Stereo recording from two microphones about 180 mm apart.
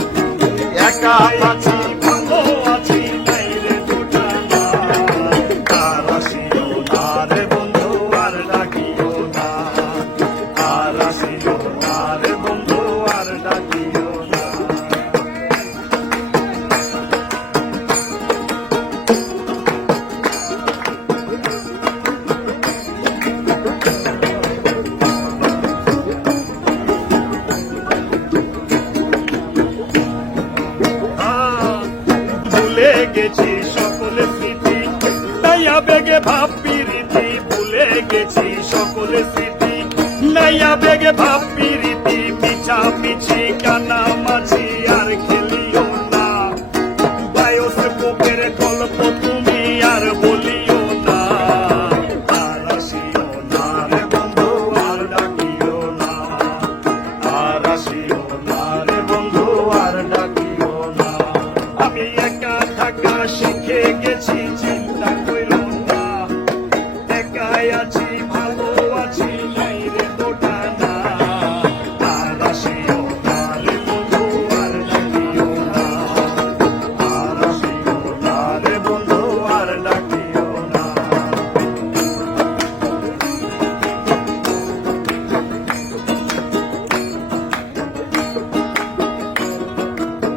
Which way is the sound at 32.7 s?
Centre (ahead or behind).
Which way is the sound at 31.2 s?
10° left (ahead or behind).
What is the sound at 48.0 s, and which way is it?
Music, centre (ahead or behind).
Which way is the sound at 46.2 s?
15° left (ahead or behind).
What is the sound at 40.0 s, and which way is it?
Music, centre (ahead or behind).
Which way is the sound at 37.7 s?
10° left (ahead or behind).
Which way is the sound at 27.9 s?
60° right (ahead or behind).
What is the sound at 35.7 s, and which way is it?
Music, 10° left (ahead or behind).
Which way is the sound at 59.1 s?
10° right (ahead or behind).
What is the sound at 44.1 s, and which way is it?
Music, 20° right (ahead or behind).